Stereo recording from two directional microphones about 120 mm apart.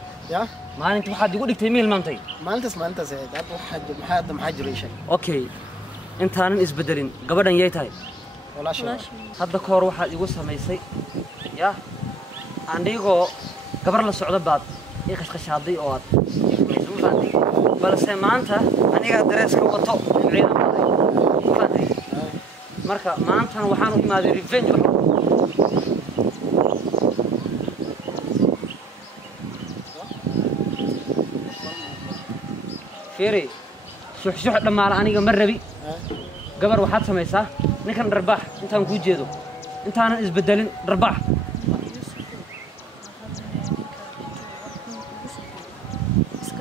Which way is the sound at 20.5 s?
40° right (ahead or behind).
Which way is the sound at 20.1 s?
40° right (ahead or behind).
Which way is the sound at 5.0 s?
15° left (ahead or behind).